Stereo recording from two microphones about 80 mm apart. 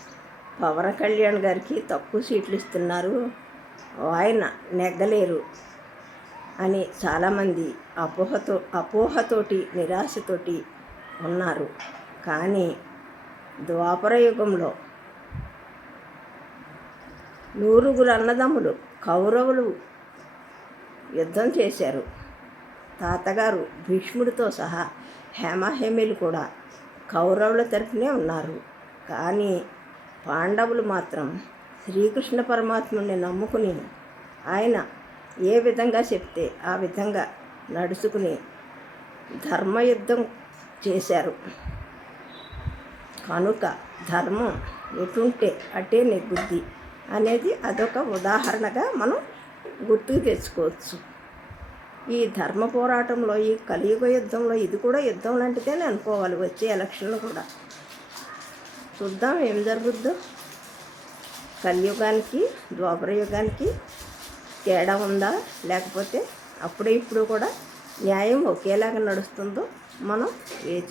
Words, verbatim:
పవన్ కళ్యాణ్ గారికి తక్కువ సీట్లు ఇస్తున్నారు, ఆయన నెగ్గలేరు అని చాలామంది అపోహతో అపోహతోటి నిరాశతోటి ఉన్నారు. కానీ ద్వాపర యుగంలో నూరుగురు అన్నదమ్ములు కౌరవులు యుద్ధం చేశారు. తాతగారు భీష్ముడితో సహా హేమహేమీలు కూడా కౌరవుల తరపునే ఉన్నారు. కానీ పాండవులు మాత్రం శ్రీకృష్ణ పరమాత్ముడిని నమ్ముకుని ఆయన ఏ విధంగా చెప్తే ఆ విధంగా నడుచుకుని ధర్మయుద్ధం చేశారు. కనుక ధర్మం ఎటుంటే అటే నెగ్గుద్ది అనేది అదొక ఉదాహరణగా మనం గుర్తుకు తెచ్చుకోవచ్చు. ఈ ధర్మ పోరాటంలో ఈ కలియుగ యుద్ధంలో ఇది కూడా యుద్ధం లాంటిదేనే అనుకోవాలి. వచ్చే ఎలక్షన్లు కూడా చూద్దాం ఏం జరుగుద్దో. కలియుగానికి ద్వాపర యుగానికి తేడా ఉందా, లేకపోతే అప్పుడే ఇప్పుడు కూడా న్యాయం ఒకేలాగా నడుస్తుందో మనం వేచి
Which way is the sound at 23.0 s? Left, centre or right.
Right.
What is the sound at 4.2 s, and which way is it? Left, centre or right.
Speech, centre.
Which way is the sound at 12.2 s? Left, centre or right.
Centre.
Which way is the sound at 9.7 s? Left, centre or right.
Centre.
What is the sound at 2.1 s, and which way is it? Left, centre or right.
Speech, centre.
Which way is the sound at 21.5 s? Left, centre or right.
Right.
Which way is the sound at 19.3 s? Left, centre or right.
Right.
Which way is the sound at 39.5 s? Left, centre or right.
Centre.